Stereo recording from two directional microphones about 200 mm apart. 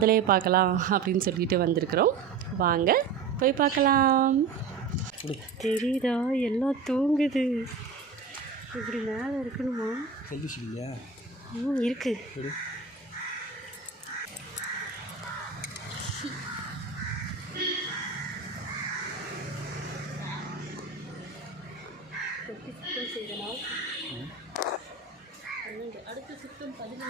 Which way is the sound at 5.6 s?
5° left (ahead or behind).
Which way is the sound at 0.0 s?
45° right (ahead or behind).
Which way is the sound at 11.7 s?
5° left (ahead or behind).